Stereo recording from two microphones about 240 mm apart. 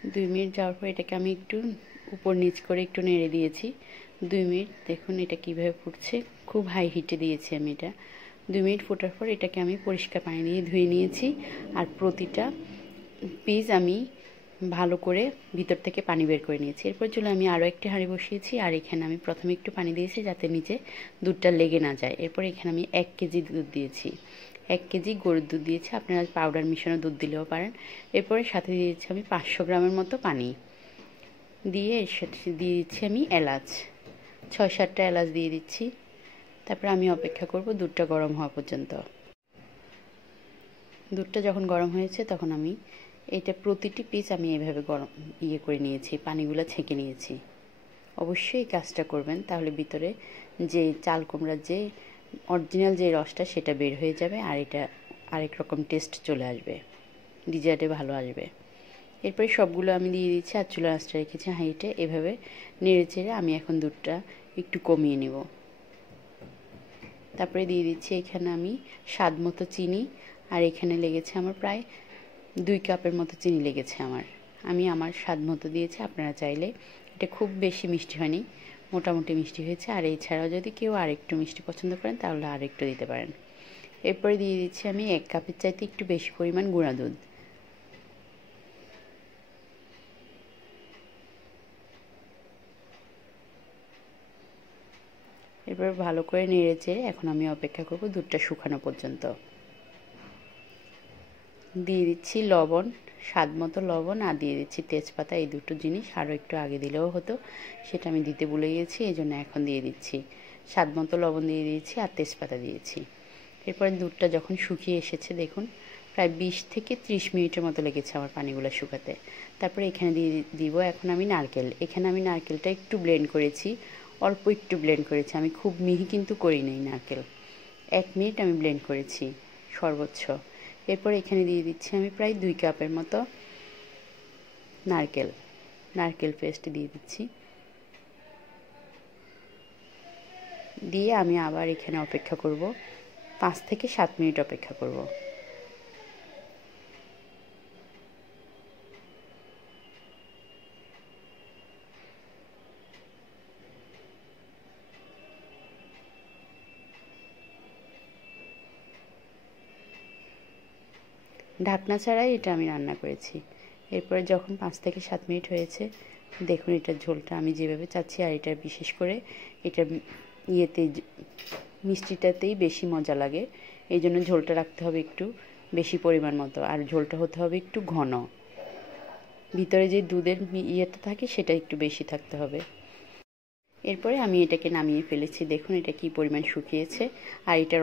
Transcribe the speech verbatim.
দুই মিনিট যাওয়ার পর এটাকে আমি একটু উপর নিচ করে একটু নেড়ে দিয়েছি। দুই মিনিট দেখুন এটা কিভাবে ফুটছে, খুব হাই হিটে দিয়েছি আমি এটা। দুই মিনিট ফোটার পর এটাকে আমি পরিষ্কার পানি দিয়ে ধুয়ে নিয়েছি। আর প্রতিটা পিস আমি ভালো করে ভিতর থেকে পানি বের করে নিয়েছি। এরপর চলে আমি আরও একটি হাঁড়ি বসিয়েছি, আর এখানে আমি প্রথমে একটু পানি দিয়েছি যাতে নিচে দুধটা লেগে না যায়। এরপর এখানে আমি এক কেজি দুধ দিয়েছি, এক কেজি গরুর দুধ দিয়েছি, আপনারা পাউডার মিশানো দুধ দিলেও পারেন। এরপরে সাথে দিয়েছি আমি পাঁচশো গ্রামের মতো পানি দিয়ে, এর সাথে দিয়ে দিচ্ছি আমি এলাচ, ছয় সাতটা এলাচ দিয়ে দিচ্ছি। তারপরে আমি অপেক্ষা করব দুধটা গরম হওয়া পর্যন্ত। দুধটা যখন গরম হয়েছে তখন আমি এটা প্রতিটি পিস আমি এভাবে গরম ইয়ে করে নিয়েছি, পানিগুলো ছেঁকে নিয়েছি। অবশ্যই এই কাজটা করবেন, তাহলে ভিতরে যে চাল কুমড়ার যে অরিজিনাল যে রসটা সেটা বের হয়ে যাবে, আর এটা আরেক রকম টেস্ট চলে আসবে, ডিজার্টে ভালো আসবে। এরপরে সবগুলো আমি দিয়ে দিচ্ছি, আর চুলা আঁচটা রেখেছি হাঁড়িতে। এভাবে নেড়ে চেড়ে আমি এখন দুধটা একটু কমিয়ে নেব। তারপরে দিয়ে দিচ্ছি এখানে আমি স্বাদ মতো চিনি, আর এখানে লেগেছে আমার প্রায় দুই কাপের মতো চিনি লেগেছে আমার। আমি আমার স্বাদ মতো দিয়েছি, আপনারা চাইলে এটা খুব বেশি মিষ্টি হয়নি, মোটামুটি মিষ্টি হয়েছে। আর এছাড়াও যদি কেউ আরেকটু মিষ্টি পছন্দ করেন তাহলে আরেকটু দিতে পারেন। এরপরে দিয়ে দিচ্ছি আমি এক কাপের চাইতে একটু বেশি পরিমাণ গুঁড়া দুধ। এরপর ভালো করে নেড়ে চেড়ে এখন আমি অপেক্ষা করব দুধটা শুকানো পর্যন্ত। দিয়ে দিচ্ছি লবণ, স্বাদ মতো লবণ, আর দিয়ে দিচ্ছি তেজপাতা। এই দুটো জিনিস আরও একটু আগে দিলেও হতো, সেটা আমি দিতে ভুলে গেছি, এই জন্য এখন দিয়ে দিচ্ছি। স্বাদ মতো লবণ দিয়ে দিয়েছি আর তেজপাতা দিয়েছি। এরপরে দুধটা যখন শুকিয়ে এসেছে দেখুন, প্রায় বিশ থেকে ত্রিশ মিনিটের মতো লেগেছে আমার পানিগুলো শুকাতে। তারপরে এখানে দিয়ে দিব এখন আমি নারকেল। এখানে আমি নারকেলটা একটু ব্লেন্ড করেছি, অল্প একটু ব্লেন্ড করেছি, আমি খুব মিহি কিন্তু করি নাই নারকেল। এক মিনিট আমি ব্লেন্ড করেছি সর্বোচ্চ। এরপর এখানে দিয়ে দিচ্ছি আমি প্রায় দুই কাপের মতো নারকেল নারকেল পেস্ট দিয়ে দিচ্ছি। দিয়ে আমি আবার এখানে অপেক্ষা করব, পাঁচ থেকে সাত মিনিট অপেক্ষা করব। ঢাকনা ছাড়াই এটা আমি রান্না করেছি। এরপরে যখন পাঁচ থেকে সাত মিনিট হয়েছে দেখুন এটার ঝোলটা আমি যেভাবে চাচ্ছি, আর এটা বিশেষ করে এটা ইয়েতে মিষ্টিটাতেই বেশি মজা লাগে, এই জন্য ঝোলটা রাখতে হবে একটু বেশি পরিমাণ মতো, আর ঝোলটা হতে হবে একটু ঘন, ভিতরে যে দুধের ইয়েটা থাকে সেটা একটু বেশি থাকতে হবে। এরপরে আমি এটাকে নামিয়ে ফেলেছি, দেখুন এটা কি পরিমাণ শুকিয়েছে, আর এটা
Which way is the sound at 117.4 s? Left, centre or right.
Centre.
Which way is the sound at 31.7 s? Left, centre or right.
Centre.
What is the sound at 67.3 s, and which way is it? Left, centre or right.
A woman's voice, centre.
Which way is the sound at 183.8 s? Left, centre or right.
Centre.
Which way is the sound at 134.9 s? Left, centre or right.
Centre.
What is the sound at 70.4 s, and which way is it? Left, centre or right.
Speech, centre.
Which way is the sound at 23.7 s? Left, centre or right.
Centre.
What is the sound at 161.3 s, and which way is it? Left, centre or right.
A woman's voice, centre.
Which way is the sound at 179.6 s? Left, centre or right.
Centre.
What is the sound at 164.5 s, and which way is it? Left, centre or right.
A woman's voice, centre.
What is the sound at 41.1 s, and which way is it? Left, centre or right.
A woman's voice, centre.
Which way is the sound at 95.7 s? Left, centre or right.
Centre.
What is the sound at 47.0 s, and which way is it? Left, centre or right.
A woman's voice, centre.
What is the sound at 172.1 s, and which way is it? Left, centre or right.
A woman's voice, centre.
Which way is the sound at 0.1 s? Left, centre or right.
Centre.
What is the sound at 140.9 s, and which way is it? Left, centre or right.
A woman's voice, centre.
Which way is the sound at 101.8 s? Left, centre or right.
Centre.